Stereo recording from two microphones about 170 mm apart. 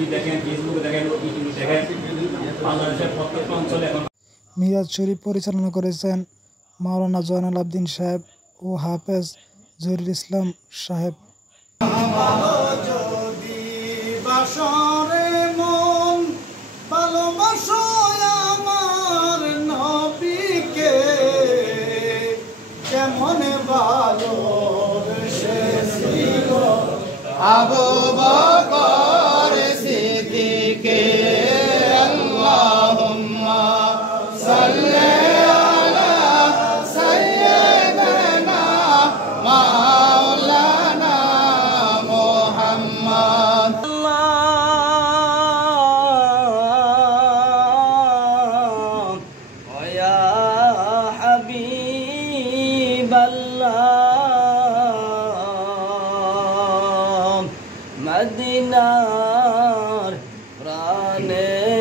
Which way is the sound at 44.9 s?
15° right (ahead or behind).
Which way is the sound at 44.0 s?
10° right (ahead or behind).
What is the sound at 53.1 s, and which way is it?
Music, 25° right (ahead or behind).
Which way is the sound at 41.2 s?
30° right (ahead or behind).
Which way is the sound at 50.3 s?
15° right (ahead or behind).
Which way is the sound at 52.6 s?
25° right (ahead or behind).